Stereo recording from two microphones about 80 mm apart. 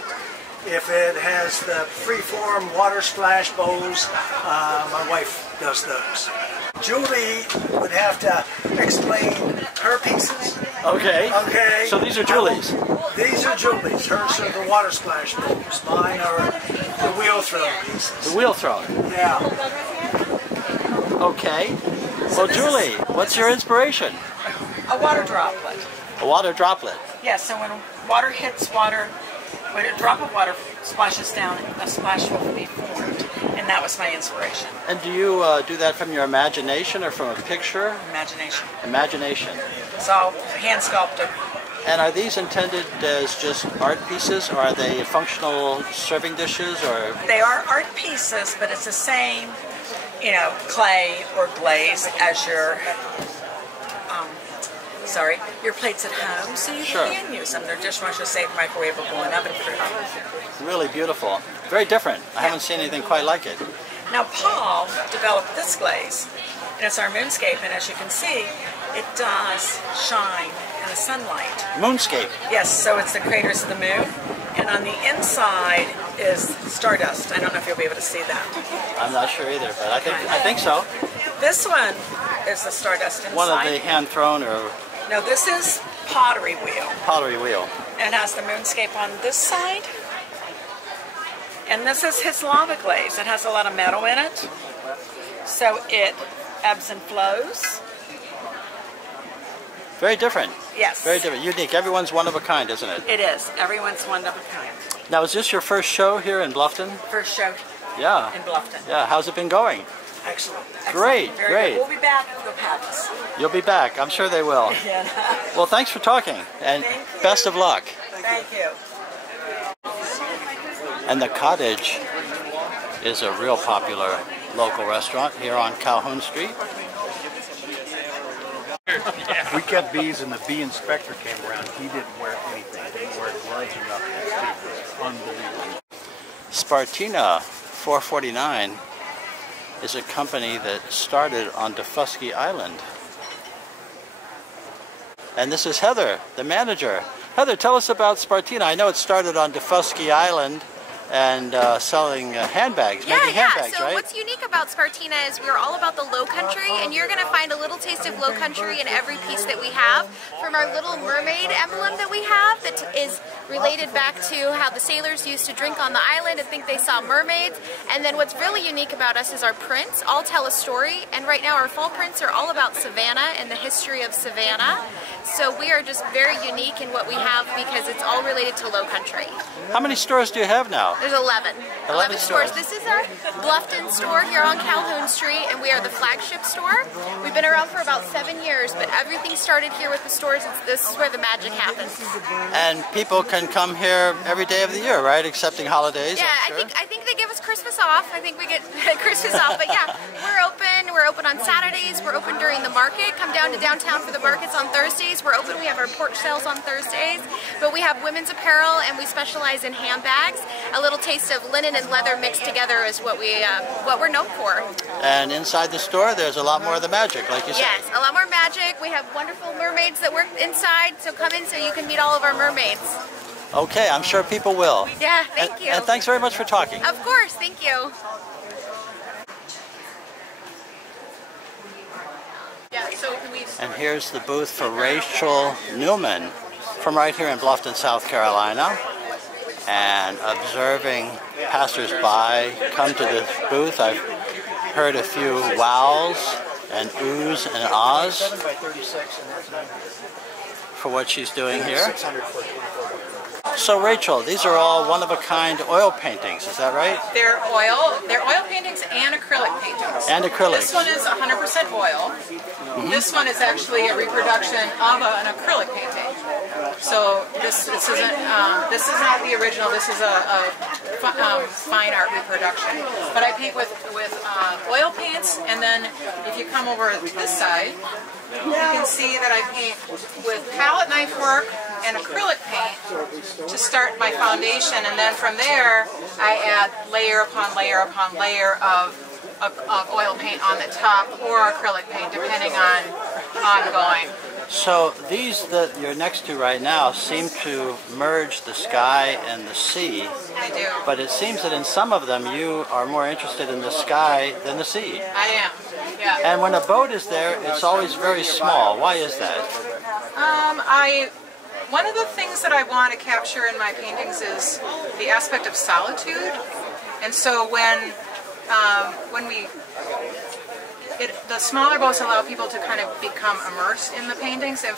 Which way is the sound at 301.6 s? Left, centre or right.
Centre.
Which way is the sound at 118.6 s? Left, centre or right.
Right.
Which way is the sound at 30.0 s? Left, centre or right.
Centre.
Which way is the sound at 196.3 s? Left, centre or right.
Left.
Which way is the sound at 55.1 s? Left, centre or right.
Centre.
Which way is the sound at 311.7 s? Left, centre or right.
Centre.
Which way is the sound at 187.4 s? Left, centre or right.
Centre.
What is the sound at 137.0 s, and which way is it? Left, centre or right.
Speech, centre.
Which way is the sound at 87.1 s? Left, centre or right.
Right.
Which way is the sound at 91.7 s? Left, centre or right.
Centre.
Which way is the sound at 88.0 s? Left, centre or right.
Centre.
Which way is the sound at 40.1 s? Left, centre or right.
Centre.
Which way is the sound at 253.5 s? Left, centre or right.
Centre.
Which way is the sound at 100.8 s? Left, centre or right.
Centre.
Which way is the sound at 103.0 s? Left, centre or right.
Right.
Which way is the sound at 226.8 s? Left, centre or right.
Centre.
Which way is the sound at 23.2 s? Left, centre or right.
Left.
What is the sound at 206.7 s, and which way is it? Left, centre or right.
Speech, centre.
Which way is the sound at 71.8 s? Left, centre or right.
Centre.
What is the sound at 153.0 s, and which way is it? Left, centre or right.
A woman's voice, centre.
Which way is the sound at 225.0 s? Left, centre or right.
Left.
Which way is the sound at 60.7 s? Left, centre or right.
Centre.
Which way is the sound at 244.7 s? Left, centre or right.
Centre.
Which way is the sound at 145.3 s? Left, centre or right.
Centre.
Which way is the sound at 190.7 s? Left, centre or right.
Left.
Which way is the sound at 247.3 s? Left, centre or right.
Centre.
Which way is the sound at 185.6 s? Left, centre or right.
Left.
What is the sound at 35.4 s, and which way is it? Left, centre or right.
Speech, centre.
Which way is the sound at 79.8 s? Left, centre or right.
Centre.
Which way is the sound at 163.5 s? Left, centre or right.
Centre.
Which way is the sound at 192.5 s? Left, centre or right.
Centre.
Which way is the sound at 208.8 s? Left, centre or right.
Centre.